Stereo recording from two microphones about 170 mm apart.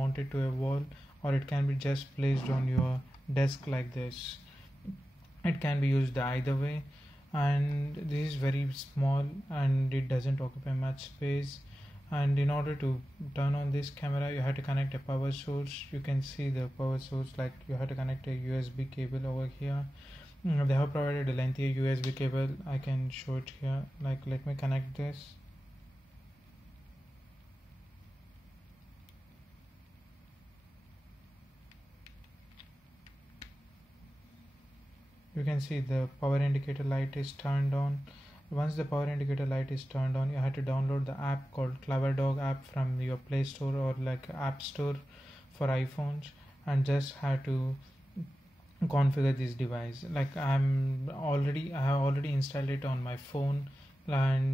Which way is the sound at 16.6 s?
20° left (ahead or behind).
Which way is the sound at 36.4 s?
Centre (ahead or behind).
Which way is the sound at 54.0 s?
10° left (ahead or behind).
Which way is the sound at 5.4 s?
10° left (ahead or behind).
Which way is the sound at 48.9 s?
Centre (ahead or behind).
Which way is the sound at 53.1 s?
30° left (ahead or behind).